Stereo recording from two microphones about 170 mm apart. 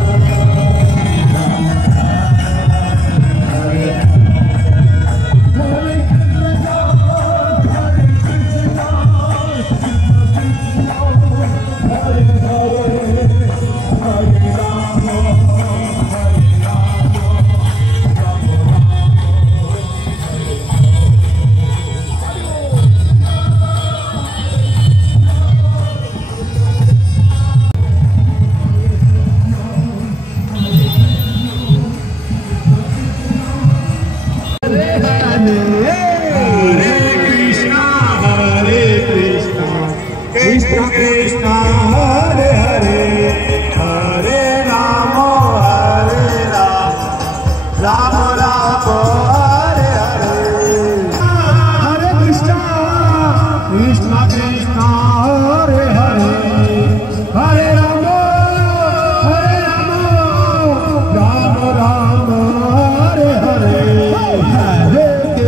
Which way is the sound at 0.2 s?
30° left (ahead or behind).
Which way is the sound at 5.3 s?
65° left (ahead or behind).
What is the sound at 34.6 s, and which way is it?
Music, 55° right (ahead or behind).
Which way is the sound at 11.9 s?
40° left (ahead or behind).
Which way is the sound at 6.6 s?
45° left (ahead or behind).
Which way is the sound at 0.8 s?
45° left (ahead or behind).